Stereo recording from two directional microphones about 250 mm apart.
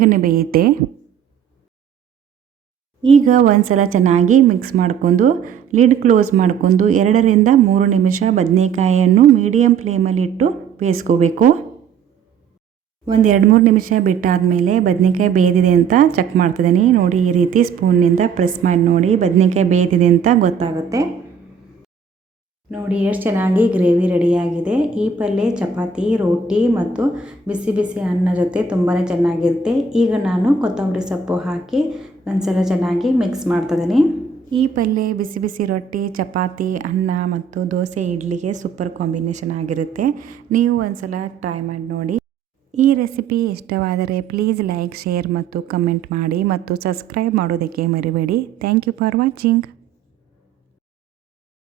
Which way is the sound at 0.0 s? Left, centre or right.
Right.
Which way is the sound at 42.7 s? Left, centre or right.
Right.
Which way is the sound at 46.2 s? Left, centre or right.
Right.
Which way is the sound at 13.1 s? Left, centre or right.
Right.